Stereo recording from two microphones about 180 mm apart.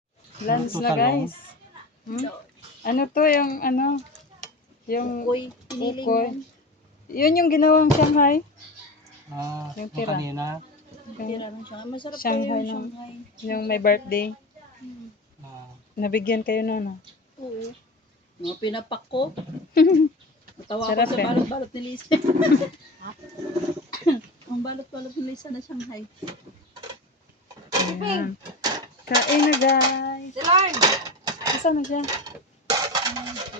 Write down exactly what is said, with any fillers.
Lunch na guys. Hmm? Ano to yung ano? Yung ukoy. Ukoy. Yun yung ginawang Shanghai. Ah, yung tira. Kanina. Yung tira ng Shanghai. Masarap Shanghai yung Shanghai. Yung may birthday. Hmm. Ah. Nabigyan kayo nun, no? Oo. Mga pinapak ko. Natawa ko sa balot-balot ni Lisa. Ang balot-balot ni Lisa na Shanghai. Ayan. Kain na guys. Asan na siya?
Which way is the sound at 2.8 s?
55° left (ahead or behind).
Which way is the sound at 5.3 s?
25° left (ahead or behind).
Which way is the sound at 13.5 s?
55° left (ahead or behind).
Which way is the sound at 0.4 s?
55° left (ahead or behind).